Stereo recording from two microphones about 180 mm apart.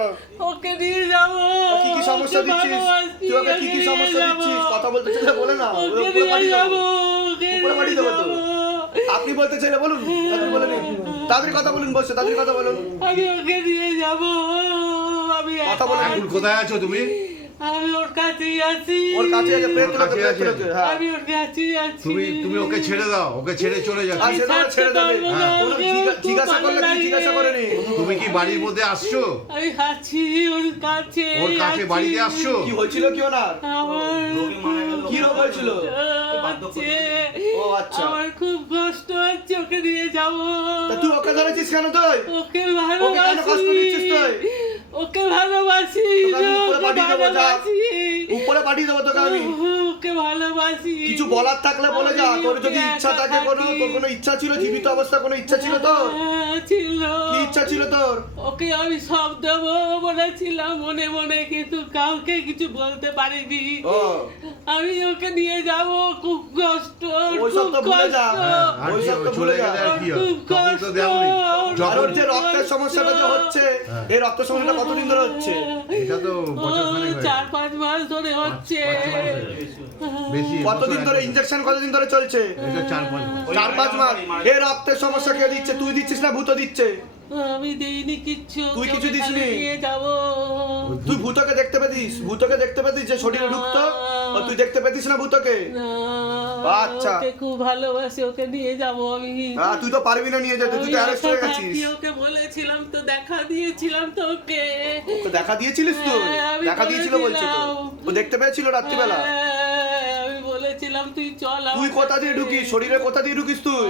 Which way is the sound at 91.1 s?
35° right (ahead or behind).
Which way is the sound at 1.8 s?
30° right (ahead or behind).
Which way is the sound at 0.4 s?
20° right (ahead or behind).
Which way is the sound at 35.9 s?
25° right (ahead or behind).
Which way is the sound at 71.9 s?
35° right (ahead or behind).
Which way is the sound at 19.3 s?
25° right (ahead or behind).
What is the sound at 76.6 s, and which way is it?
A man's voice, 25° right (ahead or behind).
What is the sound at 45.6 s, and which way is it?
Speech, 25° right (ahead or behind).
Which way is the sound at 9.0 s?
30° right (ahead or behind).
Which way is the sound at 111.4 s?
25° right (ahead or behind).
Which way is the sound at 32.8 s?
30° right (ahead or behind).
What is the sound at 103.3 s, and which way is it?
A man's voice, 45° right (ahead or behind).